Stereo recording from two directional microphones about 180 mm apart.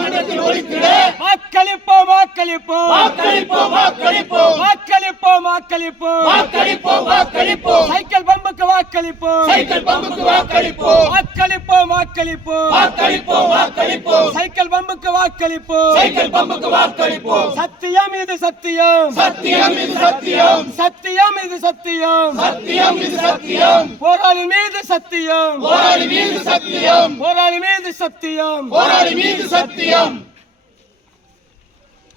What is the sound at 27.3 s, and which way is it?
Speech, 45° right (ahead or behind).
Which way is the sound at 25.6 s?
10° right (ahead or behind).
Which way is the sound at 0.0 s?
5° right (ahead or behind).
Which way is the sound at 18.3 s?
50° right (ahead or behind).